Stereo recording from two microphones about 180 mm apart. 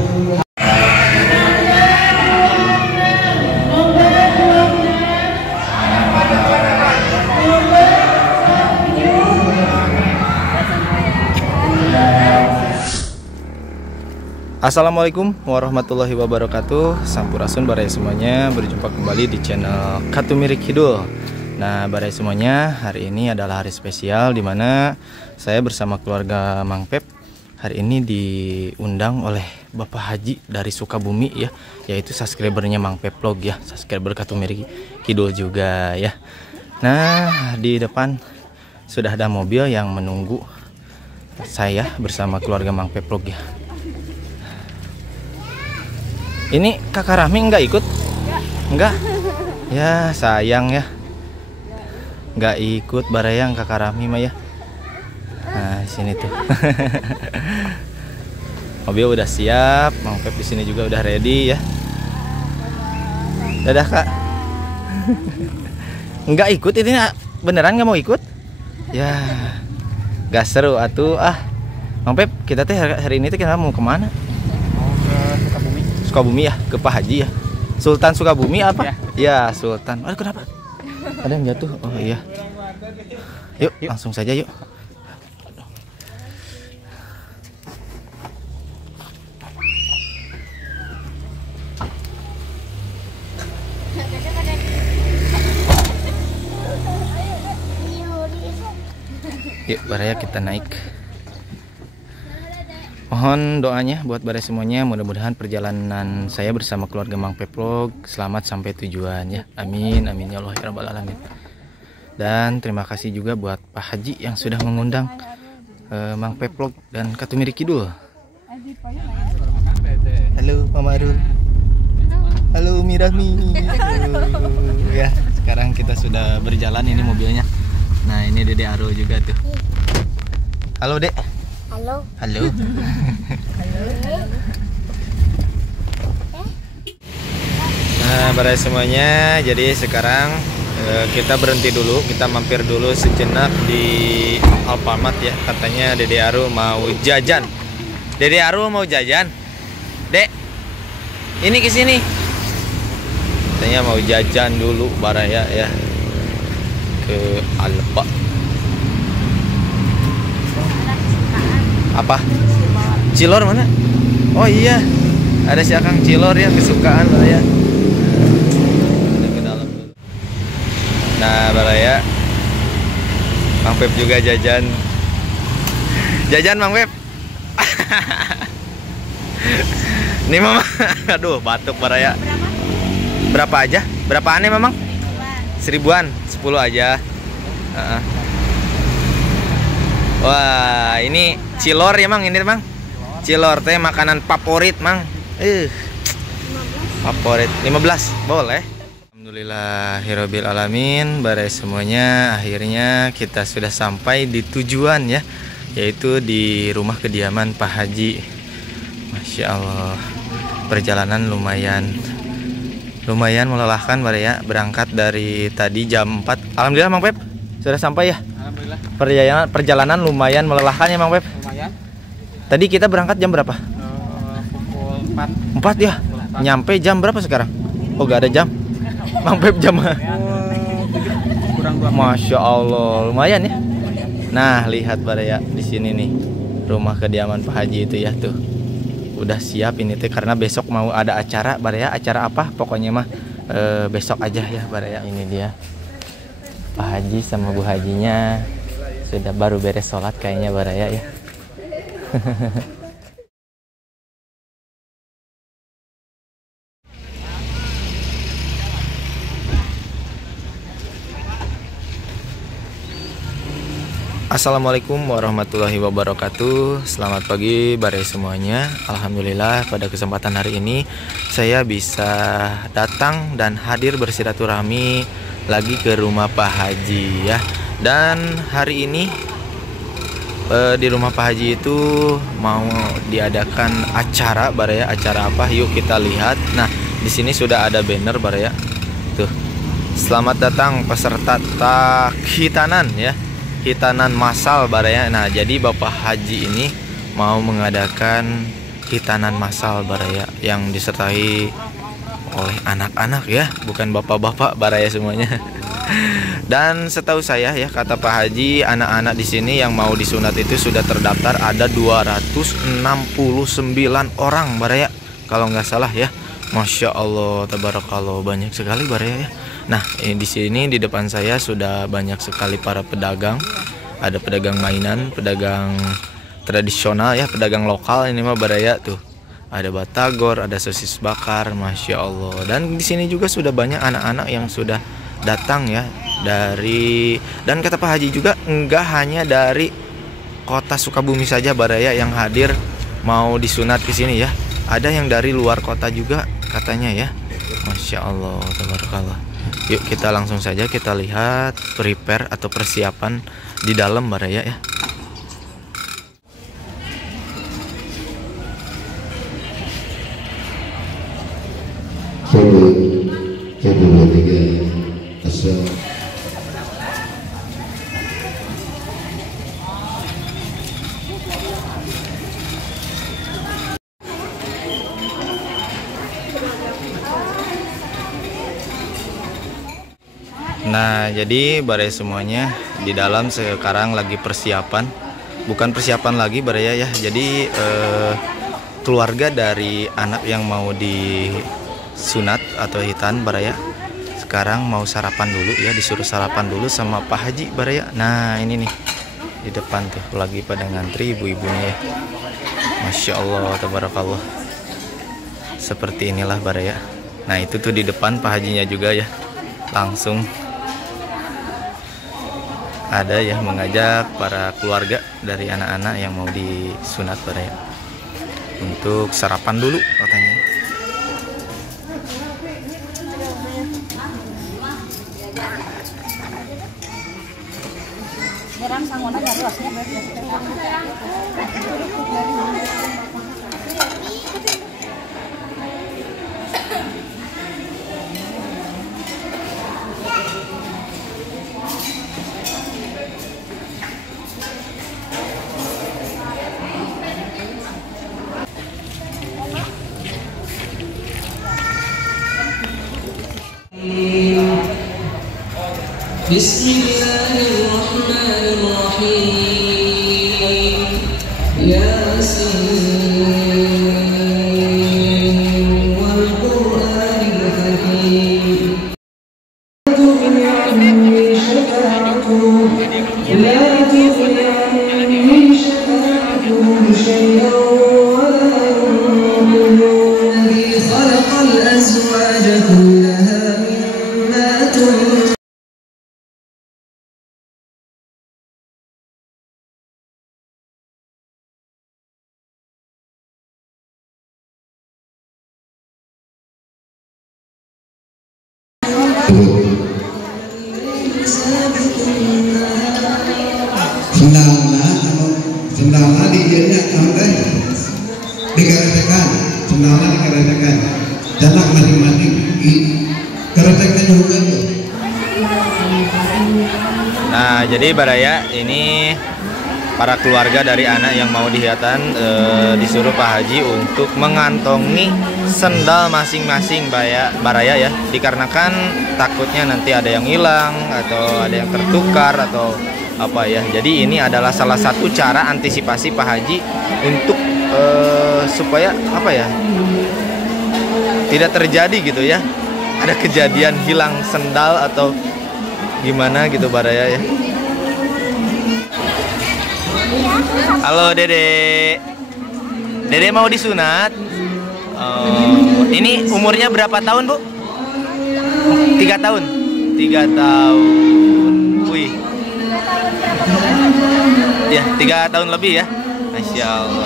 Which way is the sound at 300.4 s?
Centre (ahead or behind).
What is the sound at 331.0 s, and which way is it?
Speech, 5° left (ahead or behind).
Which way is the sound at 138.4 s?
5° left (ahead or behind).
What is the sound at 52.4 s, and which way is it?
Speech, centre (ahead or behind).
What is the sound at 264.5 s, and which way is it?
Speech, 5° left (ahead or behind).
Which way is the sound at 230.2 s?
15° right (ahead or behind).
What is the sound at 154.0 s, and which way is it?
Speech, 5° right (ahead or behind).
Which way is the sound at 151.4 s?
5° right (ahead or behind).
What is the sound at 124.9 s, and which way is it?
Speech, 50° right (ahead or behind).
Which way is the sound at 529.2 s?
Centre (ahead or behind).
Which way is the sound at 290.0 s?
Centre (ahead or behind).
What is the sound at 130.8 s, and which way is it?
Speech, centre (ahead or behind).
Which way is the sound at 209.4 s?
5° left (ahead or behind).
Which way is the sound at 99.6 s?
10° right (ahead or behind).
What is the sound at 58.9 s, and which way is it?
Speech, centre (ahead or behind).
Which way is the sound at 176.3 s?
5° right (ahead or behind).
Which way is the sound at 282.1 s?
10° left (ahead or behind).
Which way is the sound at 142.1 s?
Centre (ahead or behind).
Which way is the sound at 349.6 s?
Centre (ahead or behind).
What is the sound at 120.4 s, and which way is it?
Speech, 50° right (ahead or behind).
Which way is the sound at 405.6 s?
10° right (ahead or behind).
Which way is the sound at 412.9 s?
10° right (ahead or behind).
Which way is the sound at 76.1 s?
Centre (ahead or behind).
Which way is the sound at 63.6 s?
Centre (ahead or behind).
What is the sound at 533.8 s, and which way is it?
A man's voice, 5° right (ahead or behind).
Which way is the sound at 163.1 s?
5° right (ahead or behind).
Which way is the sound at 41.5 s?
Centre (ahead or behind).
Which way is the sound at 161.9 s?
5° right (ahead or behind).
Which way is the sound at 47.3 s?
Centre (ahead or behind).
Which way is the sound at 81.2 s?
25° right (ahead or behind).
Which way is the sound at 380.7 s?
5° left (ahead or behind).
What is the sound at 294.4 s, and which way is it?
A man's voice, 15° left (ahead or behind).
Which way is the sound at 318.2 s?
5° left (ahead or behind).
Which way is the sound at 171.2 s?
Centre (ahead or behind).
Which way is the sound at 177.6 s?
5° right (ahead or behind).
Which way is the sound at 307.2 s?
5° left (ahead or behind).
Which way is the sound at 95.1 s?
55° right (ahead or behind).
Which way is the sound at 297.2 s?
5° left (ahead or behind).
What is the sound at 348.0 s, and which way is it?
Speech, 15° left (ahead or behind).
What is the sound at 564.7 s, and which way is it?
A man's voice, 5° left (ahead or behind).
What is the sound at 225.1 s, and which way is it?
Speech, 5° right (ahead or behind).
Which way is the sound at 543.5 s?
Centre (ahead or behind).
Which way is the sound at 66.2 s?
5° left (ahead or behind).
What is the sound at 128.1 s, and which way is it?
Speech, 15° right (ahead or behind).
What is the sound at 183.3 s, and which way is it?
Speech, 5° right (ahead or behind).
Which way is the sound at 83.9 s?
Centre (ahead or behind).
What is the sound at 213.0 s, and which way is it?
Speech, 5° right (ahead or behind).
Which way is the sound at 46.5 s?
Centre (ahead or behind).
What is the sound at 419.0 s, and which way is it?
A man's voice, 10° right (ahead or behind).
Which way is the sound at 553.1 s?
Centre (ahead or behind).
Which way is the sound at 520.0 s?
Centre (ahead or behind).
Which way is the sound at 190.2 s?
5° right (ahead or behind).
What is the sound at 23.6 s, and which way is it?
Speech, centre (ahead or behind).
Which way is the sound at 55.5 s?
Centre (ahead or behind).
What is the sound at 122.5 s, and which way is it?
Speech, 50° right (ahead or behind).